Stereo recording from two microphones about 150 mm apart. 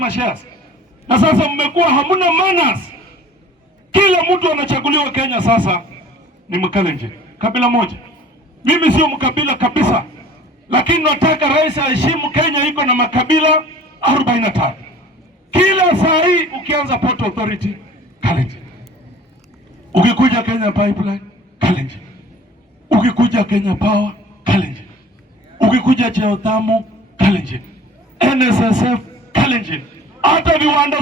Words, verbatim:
Mashas. Na sasa mmekuwa hamuna manners. Kila mtu anachaguliwa Kenya sasa ni Mkalenjin. Kabila moja. Mimi sio mkabila kabisa. Lakini nataka rais aheshimu Kenya iko na makabila arobaini na tano. Kila saa hii ukianza Port Authority Kalenjin. Ukikuja Kenya Pipeline Kalenjin. Ukikuja Kenya Power Kalenjin. Ukikuja Geothermal Kalenjin. N S S F Kalenjin. Hata viwanda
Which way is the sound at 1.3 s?
35° right (ahead or behind).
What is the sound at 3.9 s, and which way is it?
A man's voice, 35° right (ahead or behind).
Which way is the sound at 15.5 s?
30° right (ahead or behind).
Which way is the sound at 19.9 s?
30° right (ahead or behind).